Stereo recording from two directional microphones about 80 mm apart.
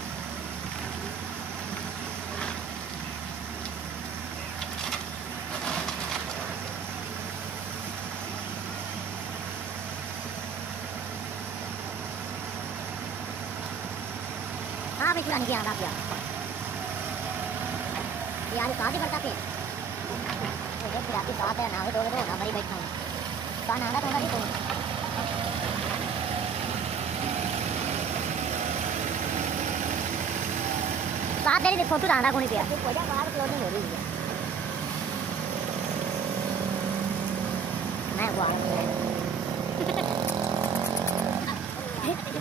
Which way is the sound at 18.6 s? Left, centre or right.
Left.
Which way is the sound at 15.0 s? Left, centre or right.
Left.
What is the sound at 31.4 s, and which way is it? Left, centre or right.
Speech, centre.